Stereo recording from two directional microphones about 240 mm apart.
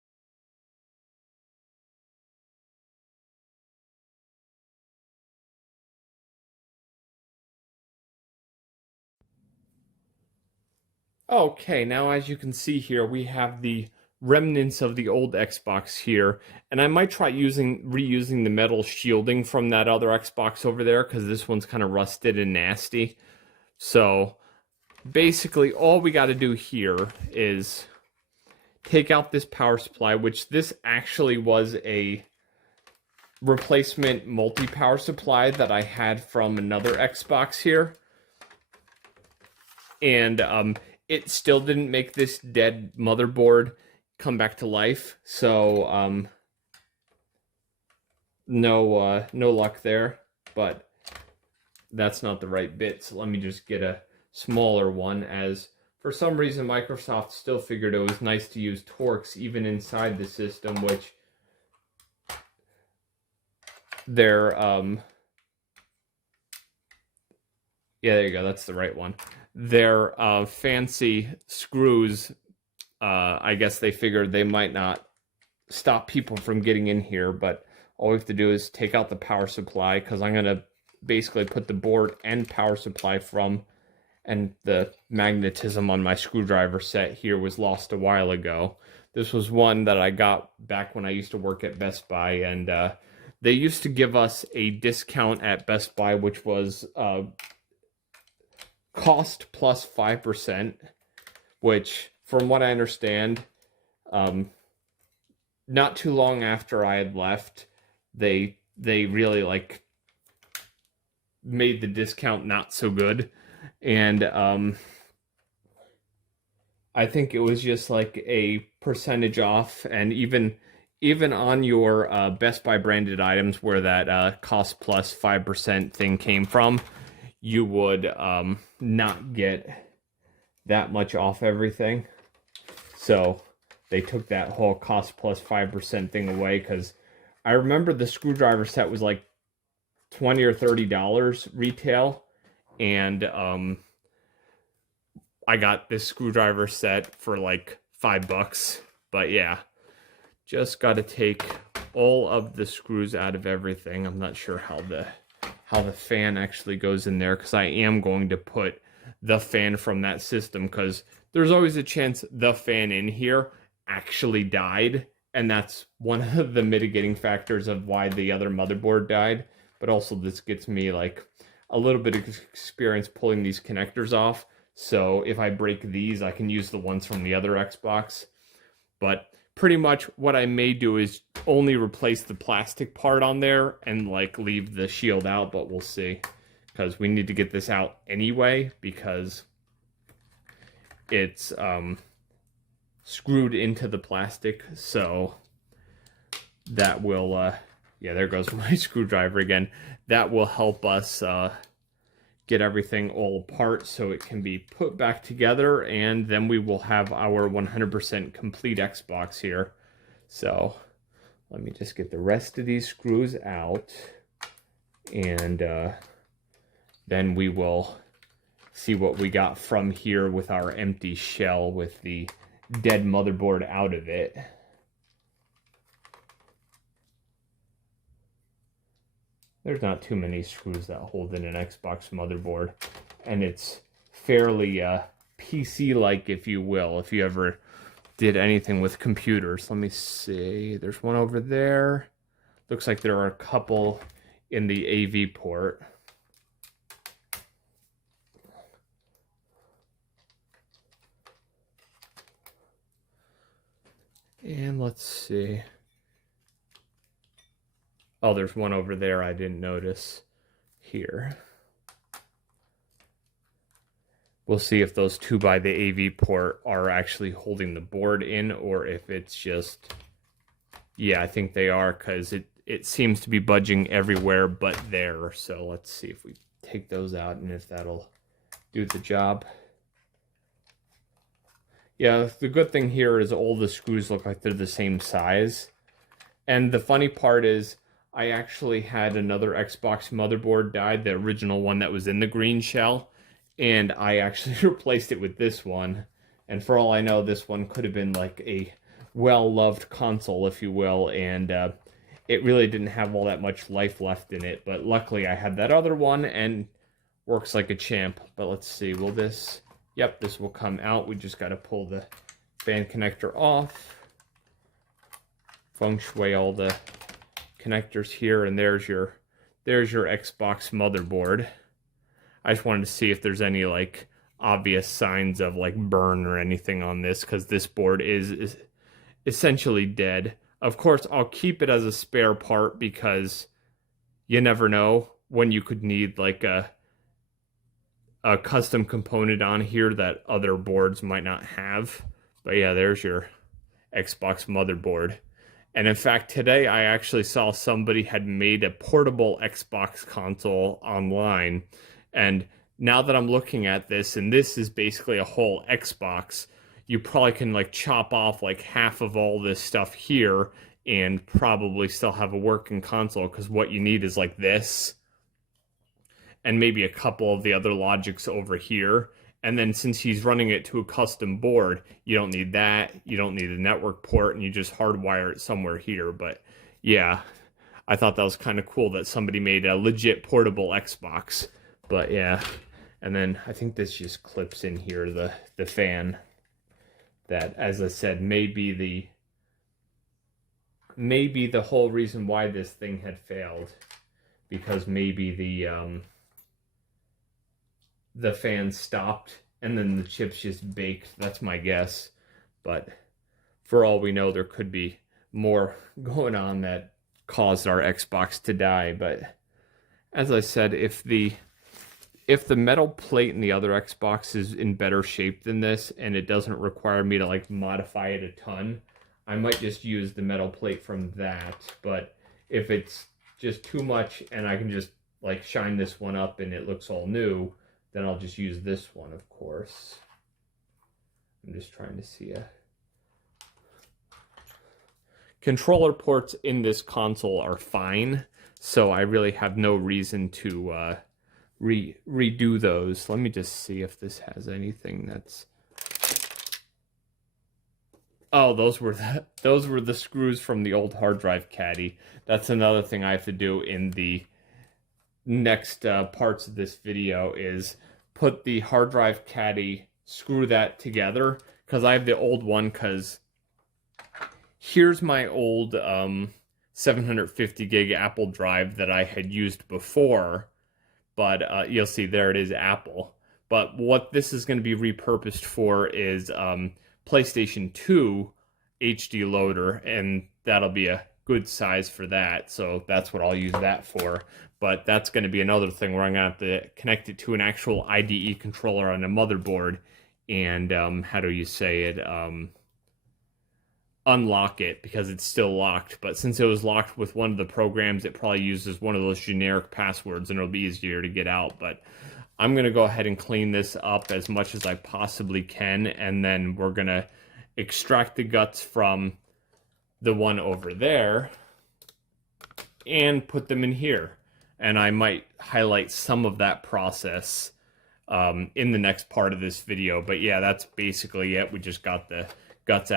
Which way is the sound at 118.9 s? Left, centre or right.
Right.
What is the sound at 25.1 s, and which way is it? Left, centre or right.
Speech, right.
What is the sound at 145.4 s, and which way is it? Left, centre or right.
Speech, right.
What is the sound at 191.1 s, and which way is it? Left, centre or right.
Speech, right.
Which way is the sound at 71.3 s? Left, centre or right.
Right.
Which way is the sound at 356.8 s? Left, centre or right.
Right.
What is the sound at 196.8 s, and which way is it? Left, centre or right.
Speech, right.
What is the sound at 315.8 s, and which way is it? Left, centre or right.
Speech, right.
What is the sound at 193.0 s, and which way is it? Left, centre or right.
Speech, right.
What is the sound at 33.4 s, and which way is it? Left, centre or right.
Speech, right.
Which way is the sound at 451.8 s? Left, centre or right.
Right.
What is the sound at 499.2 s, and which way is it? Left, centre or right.
Speech, right.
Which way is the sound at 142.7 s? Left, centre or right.
Right.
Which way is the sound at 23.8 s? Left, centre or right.
Right.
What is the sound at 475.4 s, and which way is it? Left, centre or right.
Speech, right.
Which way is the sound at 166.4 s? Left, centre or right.
Right.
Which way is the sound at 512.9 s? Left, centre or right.
Right.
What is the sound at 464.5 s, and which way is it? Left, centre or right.
Speech, right.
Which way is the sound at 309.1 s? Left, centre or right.
Right.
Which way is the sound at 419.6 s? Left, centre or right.
Right.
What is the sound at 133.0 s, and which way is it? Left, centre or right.
Speech, right.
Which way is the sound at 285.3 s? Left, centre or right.
Right.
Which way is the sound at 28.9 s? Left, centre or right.
Right.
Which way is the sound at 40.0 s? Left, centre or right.
Right.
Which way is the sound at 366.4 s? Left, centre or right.
Right.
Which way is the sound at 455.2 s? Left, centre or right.
Right.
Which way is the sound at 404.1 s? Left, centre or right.
Right.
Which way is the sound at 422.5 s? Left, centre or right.
Right.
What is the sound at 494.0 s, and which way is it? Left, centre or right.
Speech, right.